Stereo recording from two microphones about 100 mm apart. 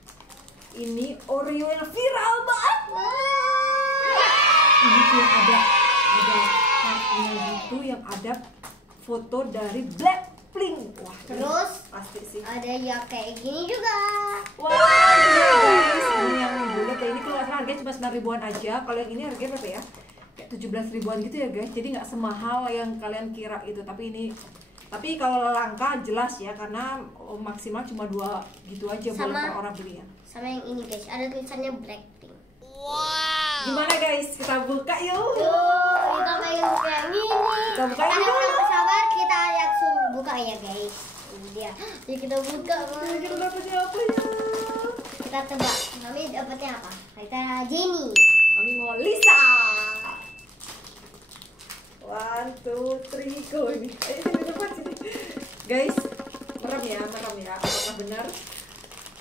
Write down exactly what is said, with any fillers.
Ini Oreo yang viral banget. Ini tuh yang ada ada kartunya gitu, yang ada foto dari Blackpink. Wah, terus pasti sih. Ada yang kayak gini juga. Wah, guys, ini yang bulat ya. Ini kalau harganya cuma sembilan ribuan aja. Kalau yang ini harganya berapa ya? Kayak tujuh belas ribuan gitu ya, guys. Jadi nggak semahal yang kalian kira itu. Tapi ini Tapi kalau langka jelas ya, karena maksimal cuma dua gitu aja boleh per orang beli ya. Sama yang ini guys, ada tulisannya Blackpink. Wow. Gimana guys? Kita buka yuk. Yuk, kita pengen buka yang ini. Kita buka ini. Karena udah sabar, kita langsung buka ya guys. Ini dia. Jadi kita buka. Kita dapatnya apa ya? Kita tebak. Kami dapatnya apa? Kita Jenny. Kami mau Lisa. One, two, three, go. Ini ayo sini depan sini. Guys, merem ya, merem ya. Apakah benar?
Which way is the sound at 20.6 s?
20° left (ahead or behind).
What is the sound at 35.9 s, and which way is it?
A child's voice, 10° right (ahead or behind).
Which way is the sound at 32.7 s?
Centre (ahead or behind).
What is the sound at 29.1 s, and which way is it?
A child's voice, 10° right (ahead or behind).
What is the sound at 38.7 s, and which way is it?
Children playing, 15° right (ahead or behind).